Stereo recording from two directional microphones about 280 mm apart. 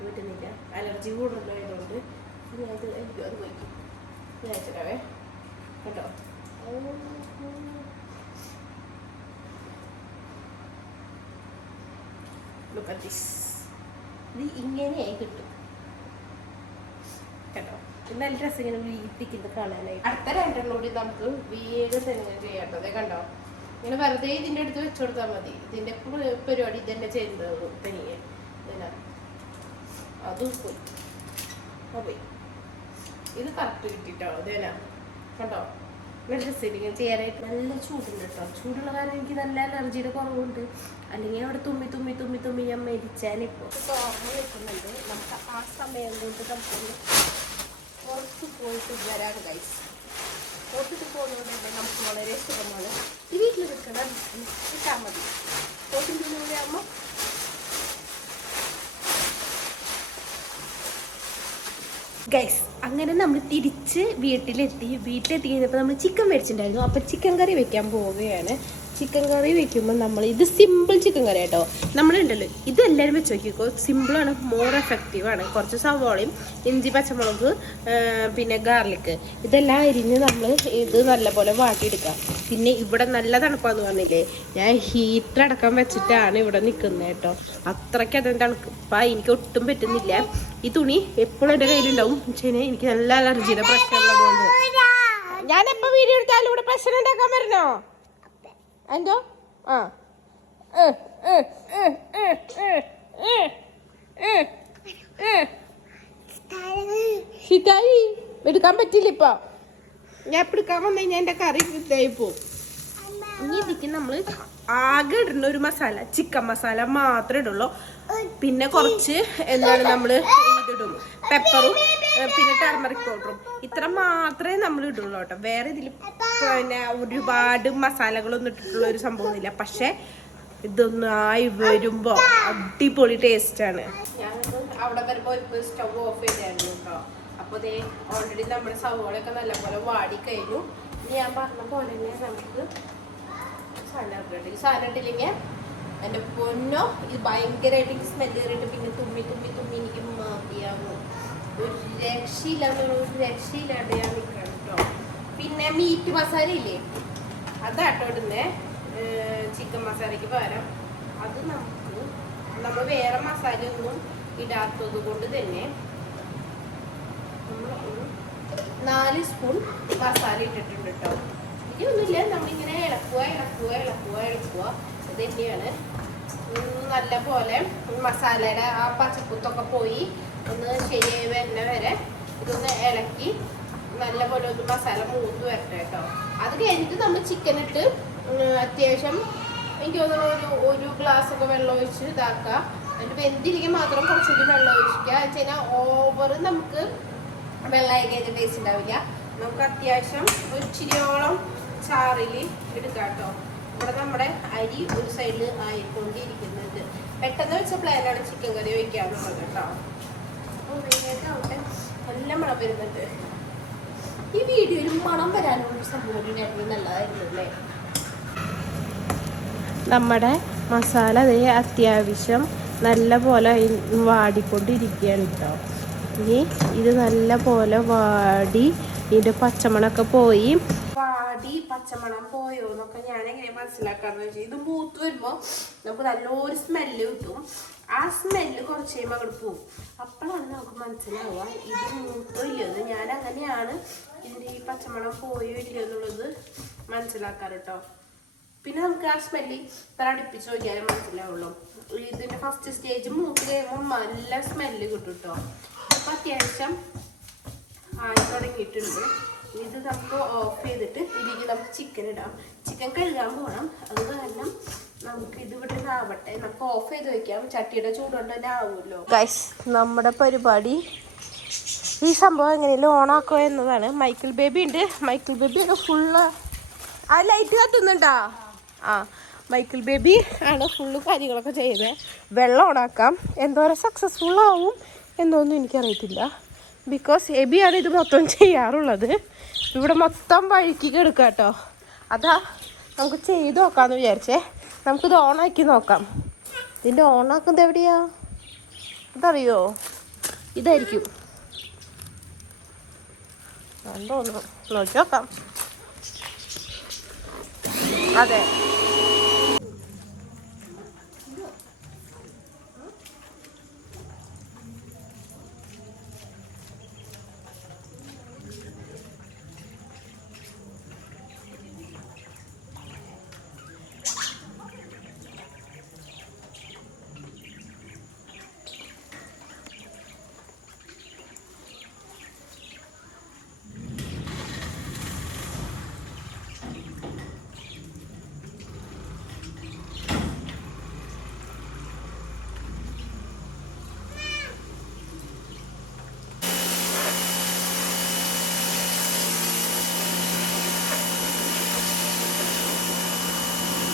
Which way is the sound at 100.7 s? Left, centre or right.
Centre.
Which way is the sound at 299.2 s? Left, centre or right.
Centre.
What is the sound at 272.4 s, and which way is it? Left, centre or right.
A woman's voice, centre.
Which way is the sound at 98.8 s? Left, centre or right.
Centre.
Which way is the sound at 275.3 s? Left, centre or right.
Centre.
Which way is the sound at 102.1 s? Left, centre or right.
Centre.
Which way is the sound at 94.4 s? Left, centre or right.
Left.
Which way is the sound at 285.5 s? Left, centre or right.
Centre.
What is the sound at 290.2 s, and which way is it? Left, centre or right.
A woman's voice, centre.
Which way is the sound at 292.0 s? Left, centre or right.
Centre.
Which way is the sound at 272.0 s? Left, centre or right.
Centre.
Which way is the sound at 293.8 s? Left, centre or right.
Centre.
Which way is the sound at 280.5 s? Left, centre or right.
Centre.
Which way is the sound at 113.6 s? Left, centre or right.
Centre.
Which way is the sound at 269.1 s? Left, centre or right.
Centre.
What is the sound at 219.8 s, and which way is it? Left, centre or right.
Speech, centre.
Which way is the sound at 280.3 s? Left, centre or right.
Left.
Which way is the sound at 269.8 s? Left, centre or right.
Centre.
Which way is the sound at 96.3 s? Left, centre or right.
Centre.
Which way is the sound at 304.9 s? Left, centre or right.
Centre.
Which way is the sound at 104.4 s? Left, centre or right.
Left.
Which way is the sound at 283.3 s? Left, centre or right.
Centre.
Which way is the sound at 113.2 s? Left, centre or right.
Centre.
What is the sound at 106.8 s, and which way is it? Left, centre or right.
A woman's voice, left.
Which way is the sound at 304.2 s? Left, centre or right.
Centre.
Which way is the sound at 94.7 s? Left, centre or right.
Centre.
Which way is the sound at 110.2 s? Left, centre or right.
Centre.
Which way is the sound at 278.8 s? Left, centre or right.
Centre.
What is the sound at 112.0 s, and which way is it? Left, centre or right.
Frying, centre.